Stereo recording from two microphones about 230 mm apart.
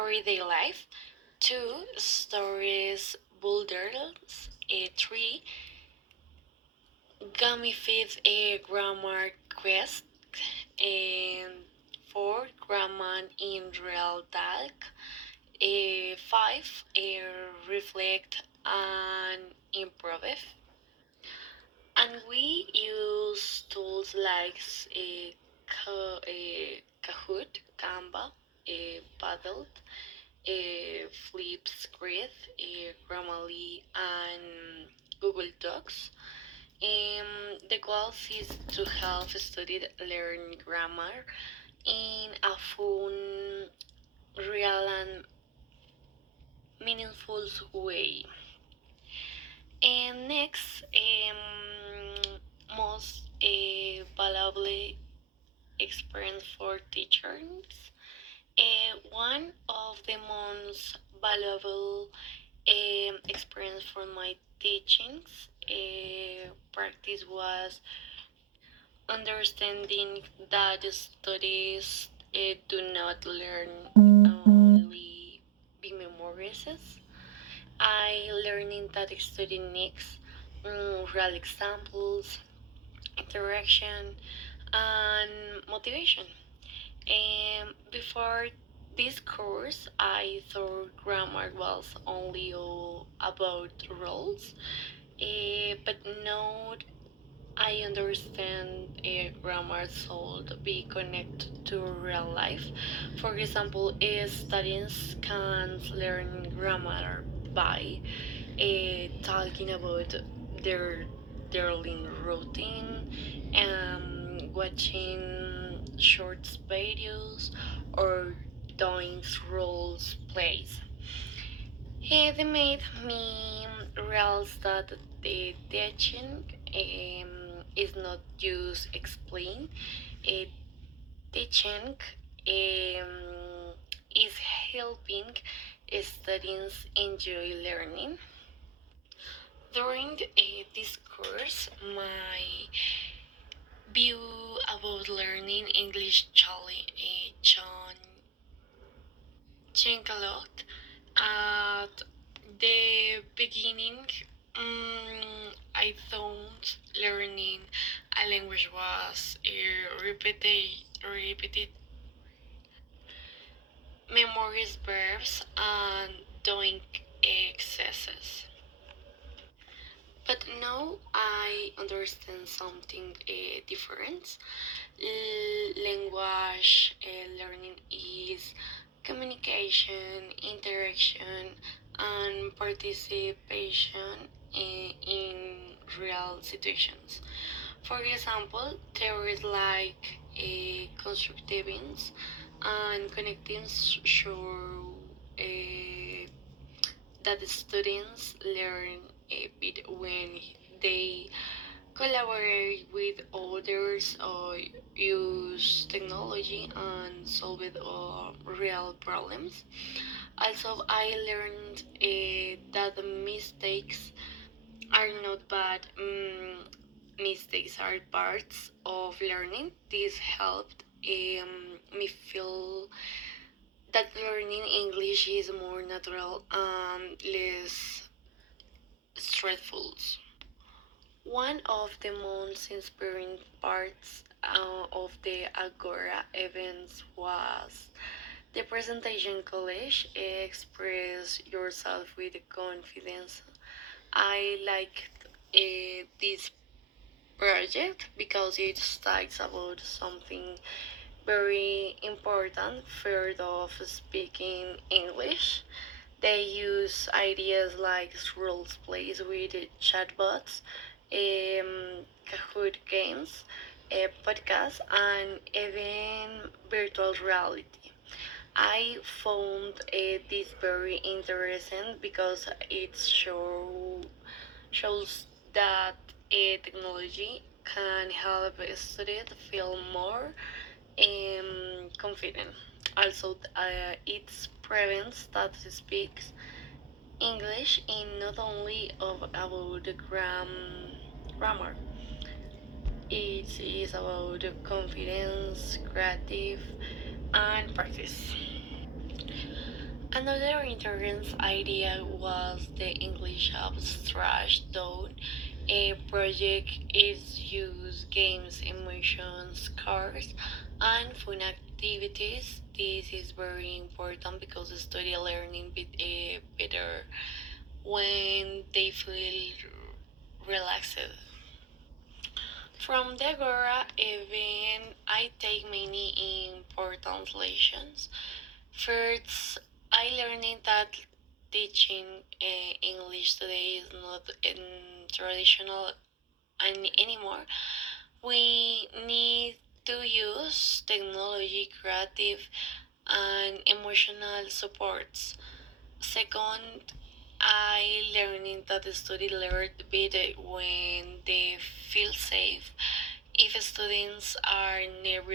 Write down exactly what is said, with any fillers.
Everyday life. Two, stories, boulders. Uh, three, gamified a grammar quest. And four, grammar in real talk. Uh, five, uh, reflect and improve. And we use tools like uh, Ka- uh, Kahoot, Canva, uh, Paddle, uh, Flipgrid, uh, Grammarly, and Google Docs. Um, the goal is to help students learn grammar in a fun, real, and meaningful way. And next, um, most uh, valuable experience for teachers. Uh, one of the most valuable um, experience for my teachings uh, practice was understanding that studies uh, do not learn only be memorized. I learning that studying needs um, real examples, interaction, and motivation. And before this course, I thought grammar was only all about rules, uh, but now I understand uh, grammar should be connected to real life. For example, uh, students can learn grammar by uh, talking about their daily routine and watching short videos or doing role plays. Uh, they made me realize that the teaching um, is not just explain. Uh, teaching um, is helping students enjoy learning. During uh, this course, my view about learning English changed changed a lot. At the beginning, um, I thought learning a language was uh, repeated, repeated memorized verbs and doing exercises. But now I understand something uh, different. L- language uh, learning is communication, interaction, and participation in, in real situations. For example, theories like uh, constructivism and connecting show uh, that the students learn a bit when they collaborate with others or use technology and solve uh, real problems. Also, I learned uh, that the mistakes are not bad. Um, mistakes are parts of learning. This helped um, me feel that learning English is more natural and less stressful. One of the most inspiring parts uh, of the Agora events was the presentation college. Express yourself with confidence. I liked uh, this project because it talks about something very important, fear of speaking English. They use ideas like role plays with chatbots, um, Kahoot games, a podcast, and even virtual reality. I found uh, this very interesting because it show, shows that uh, technology can help students feel more um, confident. Also, uh, it prevents that speaks English in not only of about the gram, grammar. It is about confidence, creative, and practice. Another interesting idea was the English abstract thought. A project is use games, emotions, cards, and fun activities. This is very important because the study learning bit uh, better when they feel relaxed. From the Agora event, I take many important lessons. First, I learned that teaching uh, English today is not um, traditional an- anymore. We need to use technology, creative, and emotional supports. Second, I learned that the student learn better when they feel safe. If students are never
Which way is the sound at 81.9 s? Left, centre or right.
Right.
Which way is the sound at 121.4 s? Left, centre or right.
Right.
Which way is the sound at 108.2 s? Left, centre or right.
Right.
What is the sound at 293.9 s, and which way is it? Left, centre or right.
A woman's voice, right.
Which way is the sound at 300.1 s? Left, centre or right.
Right.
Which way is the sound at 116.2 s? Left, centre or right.
Right.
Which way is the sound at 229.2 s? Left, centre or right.
Right.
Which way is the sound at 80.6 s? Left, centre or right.
Right.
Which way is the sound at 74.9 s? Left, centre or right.
Right.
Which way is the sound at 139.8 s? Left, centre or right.
Right.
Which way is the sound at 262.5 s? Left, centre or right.
Right.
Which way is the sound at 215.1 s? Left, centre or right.
Right.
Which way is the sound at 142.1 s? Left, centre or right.
Right.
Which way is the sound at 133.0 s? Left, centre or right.
Right.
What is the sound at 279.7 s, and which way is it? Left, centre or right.
Speech, right.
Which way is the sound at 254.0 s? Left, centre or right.
Right.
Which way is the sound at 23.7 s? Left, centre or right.
Right.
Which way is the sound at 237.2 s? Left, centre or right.
Right.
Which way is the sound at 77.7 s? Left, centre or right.
Right.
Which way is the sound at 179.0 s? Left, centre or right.
Right.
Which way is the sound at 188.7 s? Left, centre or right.
Right.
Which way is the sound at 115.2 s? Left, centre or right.
Right.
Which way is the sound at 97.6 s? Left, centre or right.
Right.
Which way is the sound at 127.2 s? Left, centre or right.
Right.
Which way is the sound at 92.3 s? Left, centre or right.
Right.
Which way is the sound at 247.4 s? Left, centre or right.
Right.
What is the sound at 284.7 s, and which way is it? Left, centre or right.
A woman's voice, right.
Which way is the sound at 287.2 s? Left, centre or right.
Right.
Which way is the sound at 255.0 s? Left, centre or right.
Right.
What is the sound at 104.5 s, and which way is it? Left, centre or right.
A woman's voice, right.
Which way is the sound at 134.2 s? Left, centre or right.
Right.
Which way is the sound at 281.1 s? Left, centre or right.
Right.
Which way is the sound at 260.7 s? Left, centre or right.
Right.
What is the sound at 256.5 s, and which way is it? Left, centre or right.
Speech, right.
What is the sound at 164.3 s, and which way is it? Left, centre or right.
Speech, right.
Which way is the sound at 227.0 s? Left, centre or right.
Right.